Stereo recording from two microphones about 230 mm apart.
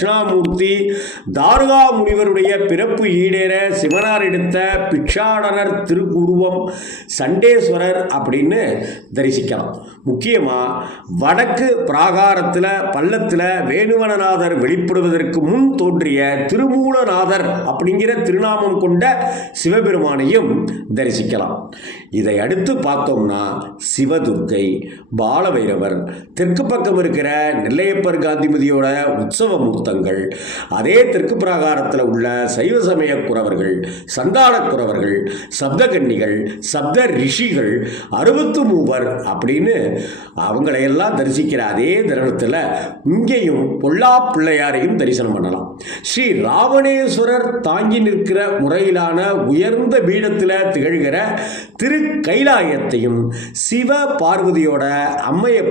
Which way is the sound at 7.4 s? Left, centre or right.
Right.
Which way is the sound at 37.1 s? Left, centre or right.
Right.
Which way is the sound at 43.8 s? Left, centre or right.
Right.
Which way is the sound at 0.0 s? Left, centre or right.
Right.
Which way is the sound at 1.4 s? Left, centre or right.
Right.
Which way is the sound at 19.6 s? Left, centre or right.
Right.